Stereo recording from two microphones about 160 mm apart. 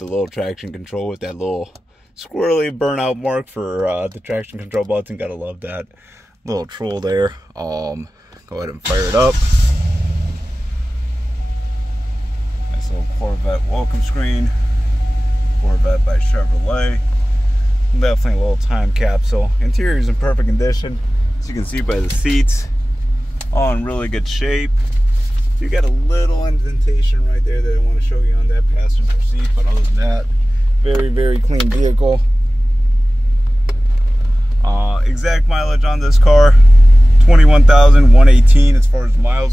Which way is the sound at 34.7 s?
5° right (ahead or behind).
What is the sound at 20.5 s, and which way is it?
Speech, 20° left (ahead or behind).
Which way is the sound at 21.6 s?
10° left (ahead or behind).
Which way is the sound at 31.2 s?
45° right (ahead or behind).